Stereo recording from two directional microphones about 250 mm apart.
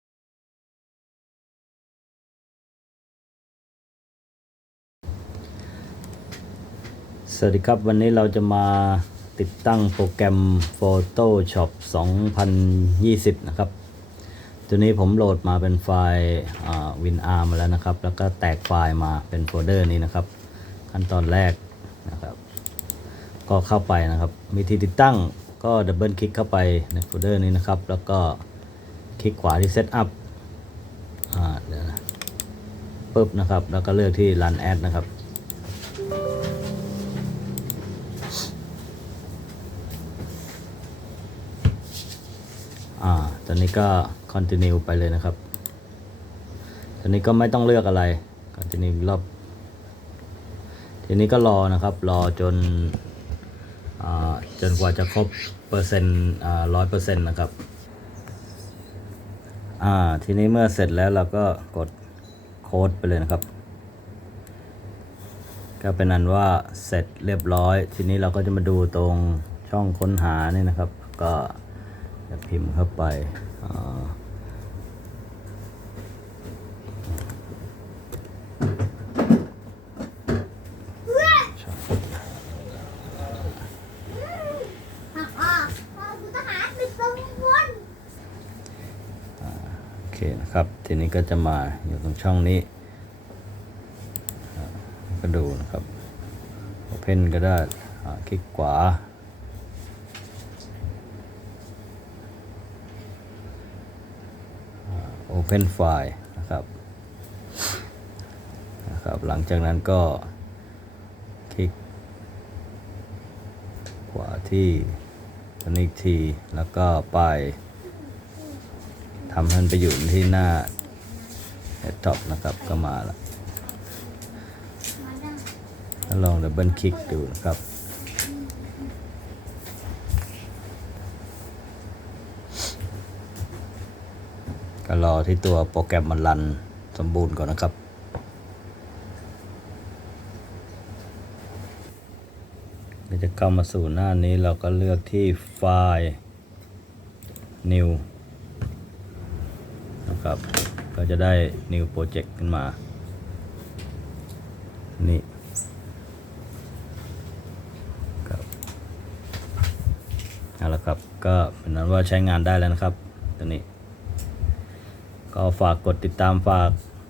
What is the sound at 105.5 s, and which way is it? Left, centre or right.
Speech, centre.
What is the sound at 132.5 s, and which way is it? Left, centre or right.
Snort, centre.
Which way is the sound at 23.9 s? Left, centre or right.
Centre.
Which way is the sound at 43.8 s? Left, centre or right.
Centre.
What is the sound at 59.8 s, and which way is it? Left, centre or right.
Speech, centre.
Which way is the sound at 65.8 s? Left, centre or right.
Centre.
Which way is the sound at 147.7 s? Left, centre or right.
Centre.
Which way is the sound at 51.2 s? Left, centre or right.
Centre.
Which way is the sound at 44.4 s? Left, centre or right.
Centre.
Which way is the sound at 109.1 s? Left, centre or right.
Centre.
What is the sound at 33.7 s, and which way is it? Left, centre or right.
Speech, centre.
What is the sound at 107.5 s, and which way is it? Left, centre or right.
Snort, centre.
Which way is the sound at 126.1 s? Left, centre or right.
Centre.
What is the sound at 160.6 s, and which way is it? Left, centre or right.
Speech, centre.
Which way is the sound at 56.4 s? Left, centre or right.
Centre.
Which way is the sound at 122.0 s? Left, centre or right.
Centre.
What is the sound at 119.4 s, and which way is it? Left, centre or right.
Speech, centre.